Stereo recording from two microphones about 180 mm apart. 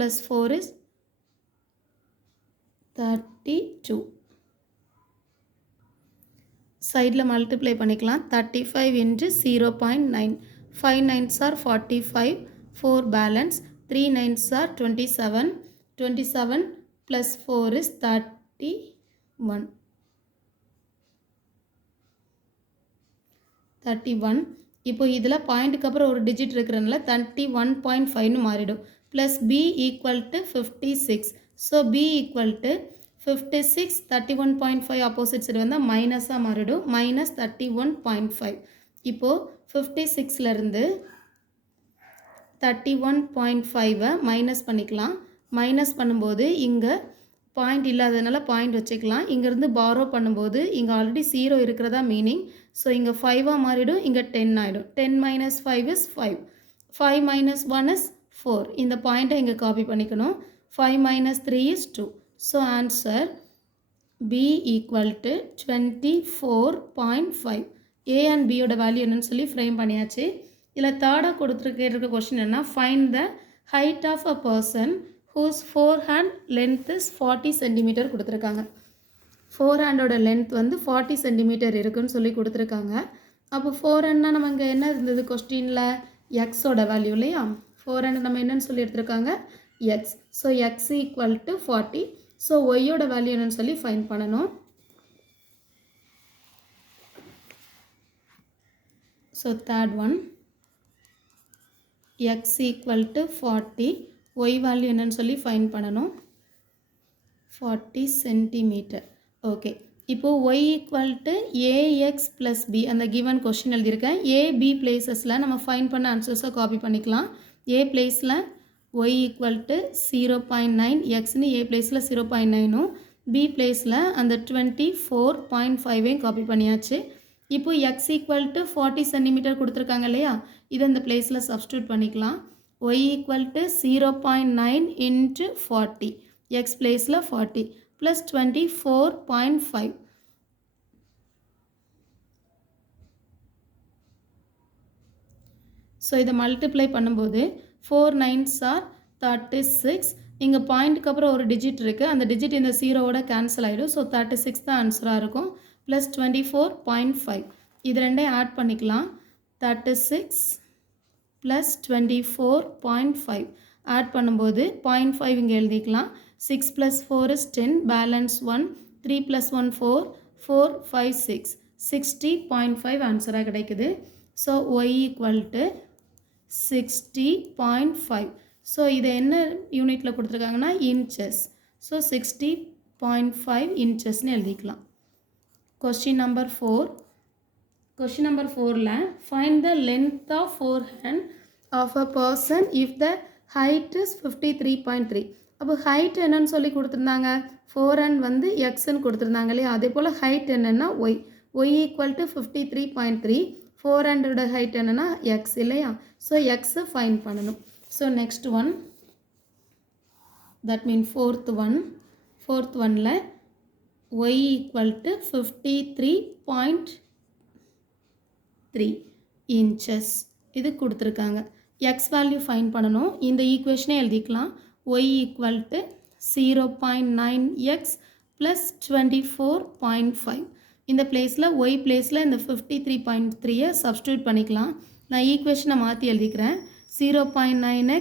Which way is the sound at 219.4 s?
35° right (ahead or behind).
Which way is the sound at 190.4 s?
30° right (ahead or behind).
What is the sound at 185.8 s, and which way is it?
A woman's voice, 40° right (ahead or behind).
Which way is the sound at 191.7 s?
20° right (ahead or behind).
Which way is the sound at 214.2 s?
35° right (ahead or behind).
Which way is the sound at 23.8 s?
35° right (ahead or behind).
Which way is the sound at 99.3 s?
30° right (ahead or behind).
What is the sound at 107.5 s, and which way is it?
A woman's voice, 35° right (ahead or behind).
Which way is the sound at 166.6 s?
40° right (ahead or behind).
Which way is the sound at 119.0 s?
35° right (ahead or behind).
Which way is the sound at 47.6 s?
40° right (ahead or behind).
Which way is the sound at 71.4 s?
35° right (ahead or behind).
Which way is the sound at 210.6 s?
30° right (ahead or behind).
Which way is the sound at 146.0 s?
35° right (ahead or behind).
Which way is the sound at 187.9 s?
50° right (ahead or behind).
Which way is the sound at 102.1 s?
35° right (ahead or behind).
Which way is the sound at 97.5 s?
55° right (ahead or behind).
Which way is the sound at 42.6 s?
40° right (ahead or behind).